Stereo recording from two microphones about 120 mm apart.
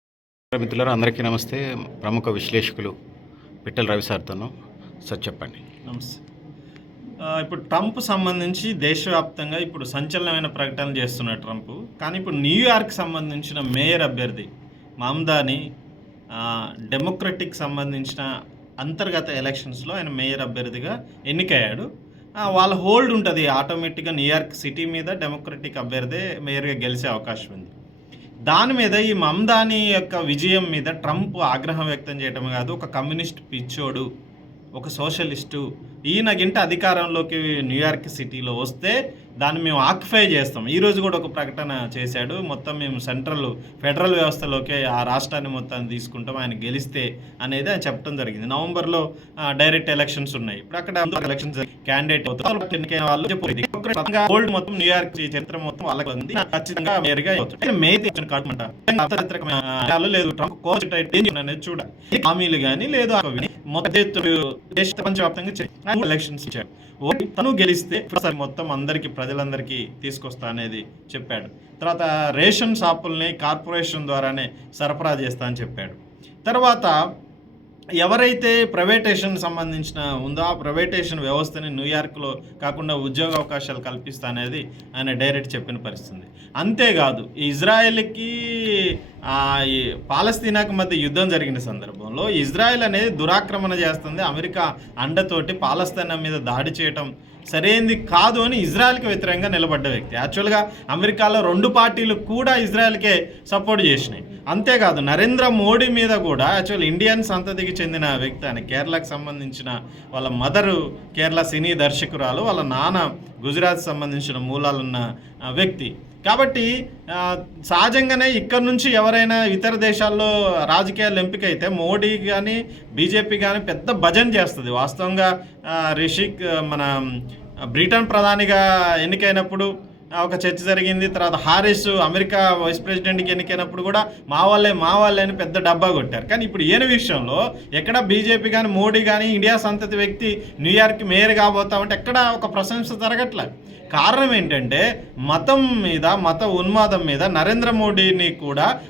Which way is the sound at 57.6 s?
25° right (ahead or behind).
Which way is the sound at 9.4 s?
Centre (ahead or behind).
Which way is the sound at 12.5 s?
20° right (ahead or behind).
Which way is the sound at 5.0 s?
20° right (ahead or behind).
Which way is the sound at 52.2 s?
Centre (ahead or behind).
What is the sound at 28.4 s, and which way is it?
A man's voice, 20° right (ahead or behind).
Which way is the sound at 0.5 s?
5° right (ahead or behind).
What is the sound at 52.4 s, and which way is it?
A man's voice, 25° right (ahead or behind).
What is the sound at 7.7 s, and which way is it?
Speech, 20° right (ahead or behind).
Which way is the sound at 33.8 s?
Centre (ahead or behind).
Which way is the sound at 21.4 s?
20° right (ahead or behind).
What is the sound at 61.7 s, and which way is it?
A man's voice, 25° right (ahead or behind).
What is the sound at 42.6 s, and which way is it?
A man's voice, 20° right (ahead or behind).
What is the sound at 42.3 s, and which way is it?
A man's voice, centre (ahead or behind).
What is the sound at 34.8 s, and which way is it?
A man's voice, 25° right (ahead or behind).